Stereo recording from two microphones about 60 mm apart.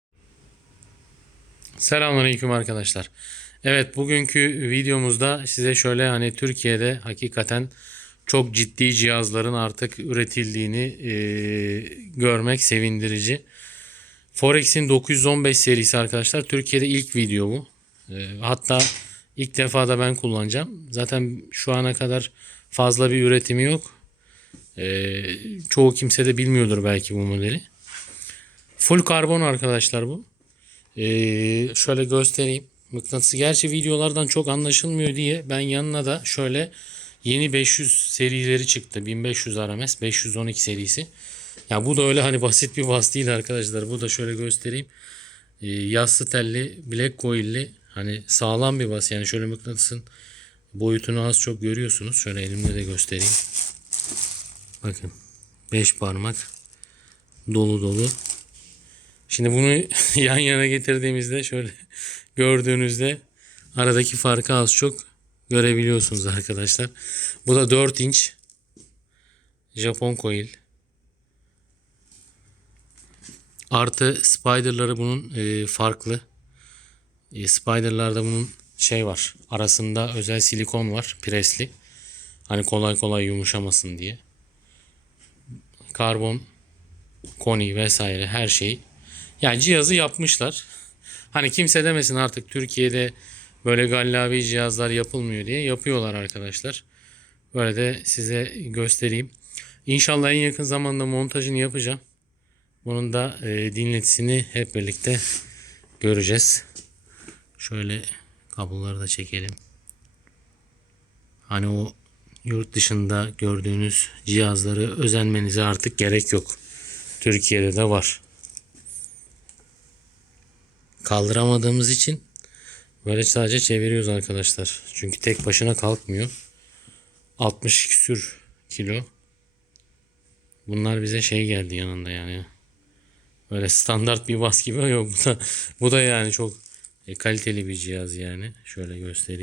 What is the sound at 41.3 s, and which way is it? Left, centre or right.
A man's voice, centre.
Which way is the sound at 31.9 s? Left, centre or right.
Left.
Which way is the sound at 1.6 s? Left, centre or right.
Left.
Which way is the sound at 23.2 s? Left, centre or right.
Left.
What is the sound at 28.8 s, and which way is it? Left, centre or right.
Speech, left.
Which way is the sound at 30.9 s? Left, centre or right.
Left.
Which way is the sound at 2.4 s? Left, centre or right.
Centre.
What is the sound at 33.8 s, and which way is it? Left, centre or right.
A man's voice, left.